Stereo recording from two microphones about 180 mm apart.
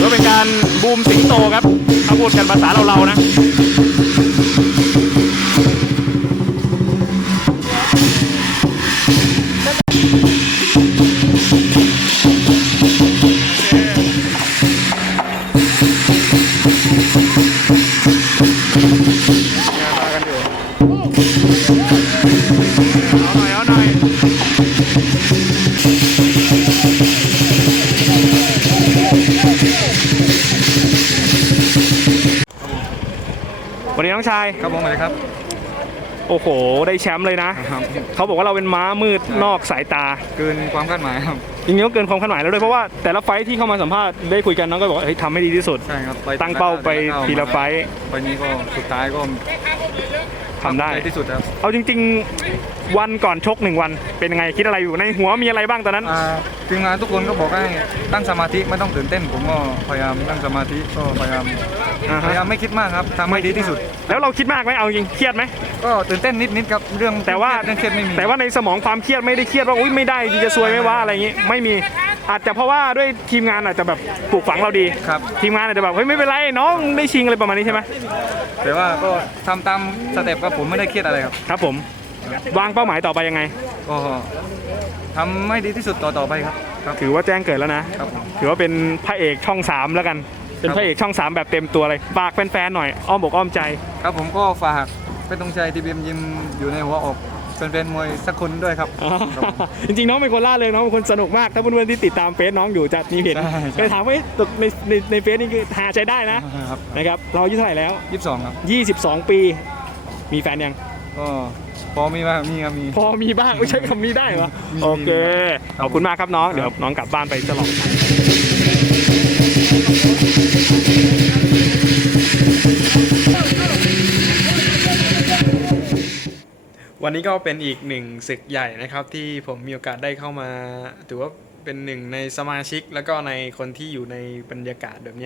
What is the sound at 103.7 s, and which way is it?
Speech, 45° left (ahead or behind).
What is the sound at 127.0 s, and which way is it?
A man's voice, 5° right (ahead or behind).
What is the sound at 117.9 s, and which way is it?
Music, 60° right (ahead or behind).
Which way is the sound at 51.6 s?
15° right (ahead or behind).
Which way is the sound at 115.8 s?
Centre (ahead or behind).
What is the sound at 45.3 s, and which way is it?
Speech, 15° right (ahead or behind).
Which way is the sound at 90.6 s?
20° right (ahead or behind).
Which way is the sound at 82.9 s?
5° right (ahead or behind).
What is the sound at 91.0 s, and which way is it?
Speech, 5° right (ahead or behind).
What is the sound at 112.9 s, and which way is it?
Speech, 55° left (ahead or behind).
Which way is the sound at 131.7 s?
Centre (ahead or behind).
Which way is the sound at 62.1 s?
5° right (ahead or behind).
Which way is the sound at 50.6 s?
5° right (ahead or behind).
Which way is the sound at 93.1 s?
5° left (ahead or behind).